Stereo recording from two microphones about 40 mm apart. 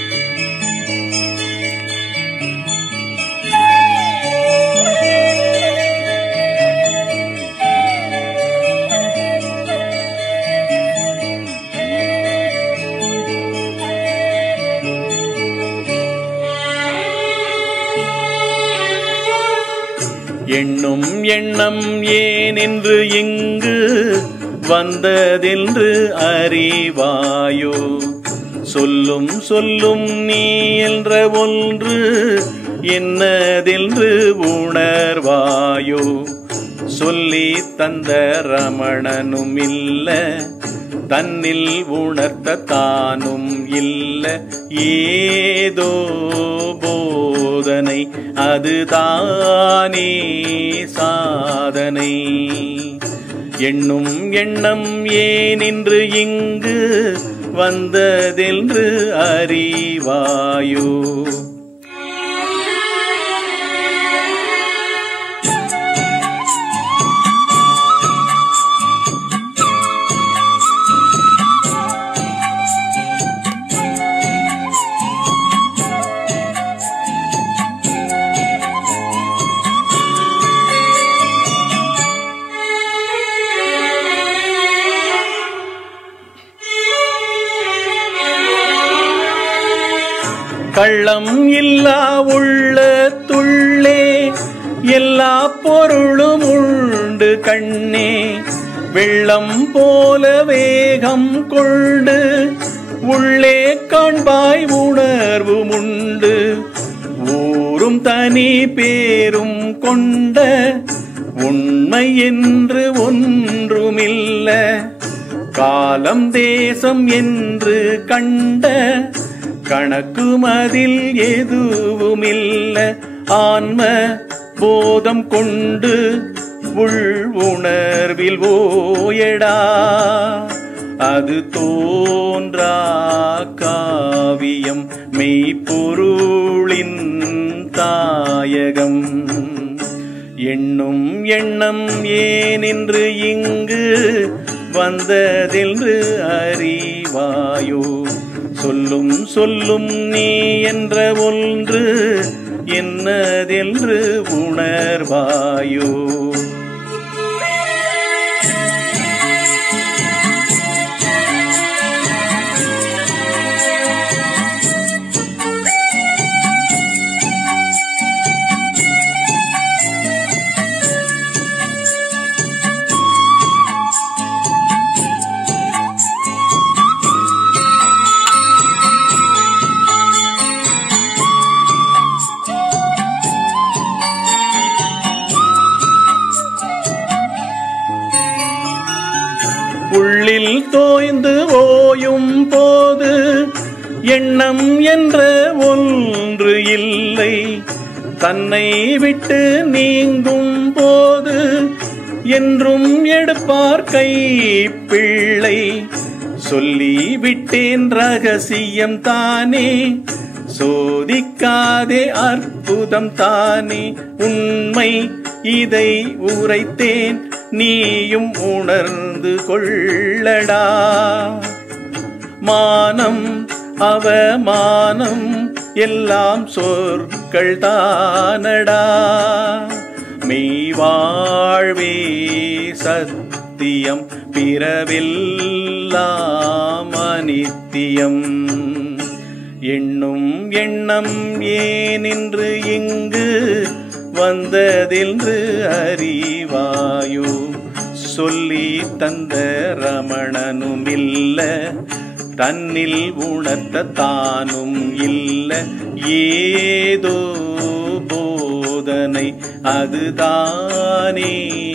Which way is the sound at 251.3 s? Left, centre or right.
Centre.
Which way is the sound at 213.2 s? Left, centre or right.
Centre.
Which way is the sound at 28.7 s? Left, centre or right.
Centre.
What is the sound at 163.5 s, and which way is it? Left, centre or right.
Music, centre.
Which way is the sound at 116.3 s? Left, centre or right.
Centre.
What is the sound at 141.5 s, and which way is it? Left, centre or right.
Music, centre.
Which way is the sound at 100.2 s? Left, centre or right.
Centre.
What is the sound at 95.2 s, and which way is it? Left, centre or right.
Music, centre.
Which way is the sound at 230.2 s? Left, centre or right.
Centre.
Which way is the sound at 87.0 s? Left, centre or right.
Centre.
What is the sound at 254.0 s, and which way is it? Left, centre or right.
Mantra, centre.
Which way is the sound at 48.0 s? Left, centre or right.
Centre.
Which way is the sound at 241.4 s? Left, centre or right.
Centre.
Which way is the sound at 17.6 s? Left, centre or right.
Centre.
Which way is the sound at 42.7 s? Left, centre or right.
Centre.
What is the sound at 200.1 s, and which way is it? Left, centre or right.
Music, left.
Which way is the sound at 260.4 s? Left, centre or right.
Left.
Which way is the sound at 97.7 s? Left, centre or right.
Centre.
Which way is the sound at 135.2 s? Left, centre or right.
Centre.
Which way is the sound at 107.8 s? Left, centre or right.
Centre.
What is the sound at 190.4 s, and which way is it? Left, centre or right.
Music, centre.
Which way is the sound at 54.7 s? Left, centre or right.
Centre.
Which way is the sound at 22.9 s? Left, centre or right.
Centre.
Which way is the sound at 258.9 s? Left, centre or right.
Centre.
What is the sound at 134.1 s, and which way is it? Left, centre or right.
Mantra, centre.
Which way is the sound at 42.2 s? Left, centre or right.
Centre.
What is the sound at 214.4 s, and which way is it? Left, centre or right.
Music, centre.